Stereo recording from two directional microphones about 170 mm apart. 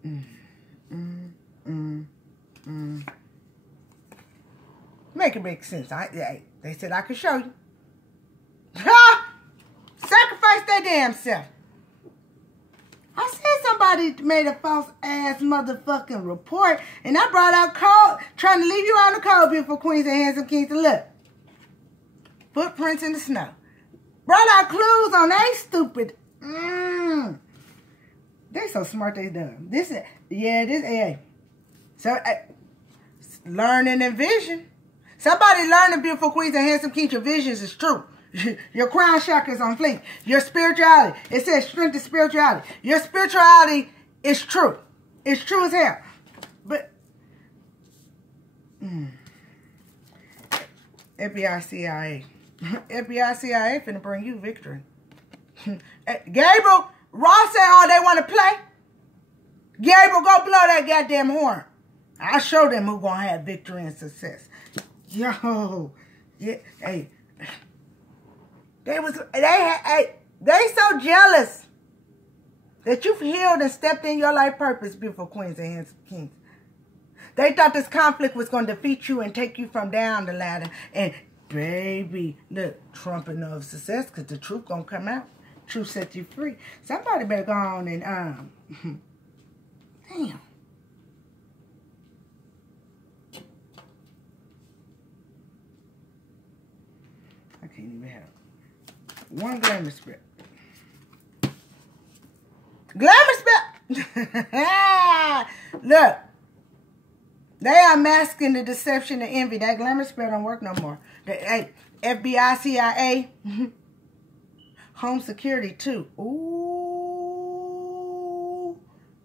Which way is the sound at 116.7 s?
5° left (ahead or behind).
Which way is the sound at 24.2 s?
5° left (ahead or behind).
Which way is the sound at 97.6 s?
5° left (ahead or behind).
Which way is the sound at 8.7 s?
5° left (ahead or behind).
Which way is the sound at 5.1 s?
5° left (ahead or behind).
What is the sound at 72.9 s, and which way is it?
A woman's voice, 5° left (ahead or behind).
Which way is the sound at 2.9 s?
20° left (ahead or behind).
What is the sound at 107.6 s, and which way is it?
A woman's voice, centre (ahead or behind).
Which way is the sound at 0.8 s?
5° left (ahead or behind).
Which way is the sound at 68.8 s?
5° left (ahead or behind).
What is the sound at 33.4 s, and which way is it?
A woman's voice, 5° left (ahead or behind).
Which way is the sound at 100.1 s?
10° left (ahead or behind).